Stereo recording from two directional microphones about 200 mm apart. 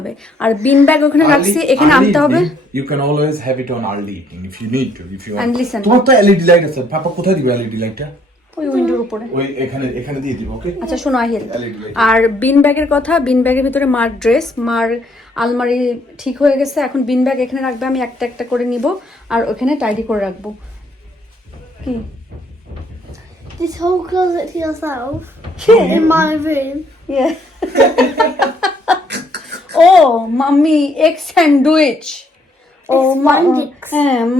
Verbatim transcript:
আর bean bag ওখানে রাখছি, এখানে আনতে হবে। You can always have it on early evening if you need to, if you want. And listen, তোমার তো এলইডি লাইট আছে, পাপা কোথায় দিবে এলইডি লাইটটা? ওই উইন্ডোর উপরে, ওই এখানে এখানে দিয়ে দিব। ওকে, আচ্ছা শোনো আহিল, আর বিন ব্যাগের কথা, বিন ব্যাগের ভিতরে মার ড্রেস, মার আলমারি ঠিক হয়ে গেছে, এখন বিন ব্যাগ এখানে রাখবে, আমি একটা একটা করে নিব আর ওখানে টাইডি করে রাখবো। কি this whole closet to yourself? Yeah. In my room? Yeah. Oh, mommy, egg sandwich. Oh, my.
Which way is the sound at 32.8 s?
10° right (ahead or behind).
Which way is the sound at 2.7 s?
50° right (ahead or behind).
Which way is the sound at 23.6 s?
15° right (ahead or behind).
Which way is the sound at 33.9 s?
5° left (ahead or behind).